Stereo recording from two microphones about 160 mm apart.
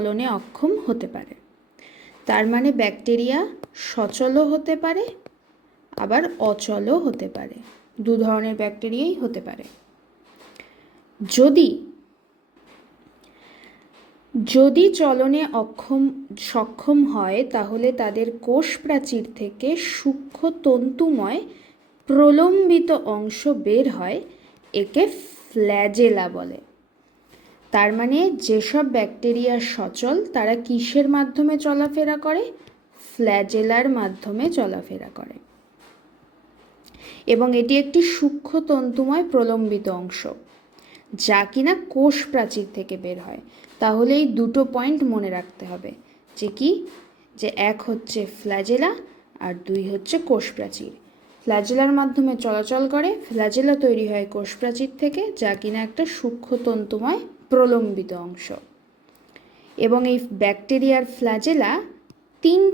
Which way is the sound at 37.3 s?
40° right (ahead or behind).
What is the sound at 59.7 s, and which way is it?
A woman's voice, 45° right (ahead or behind).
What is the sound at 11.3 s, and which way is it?
A woman's voice, 40° right (ahead or behind).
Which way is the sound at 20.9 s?
30° right (ahead or behind).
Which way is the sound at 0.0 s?
35° right (ahead or behind).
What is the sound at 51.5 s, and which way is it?
A woman's voice, 30° right (ahead or behind).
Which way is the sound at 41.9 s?
35° right (ahead or behind).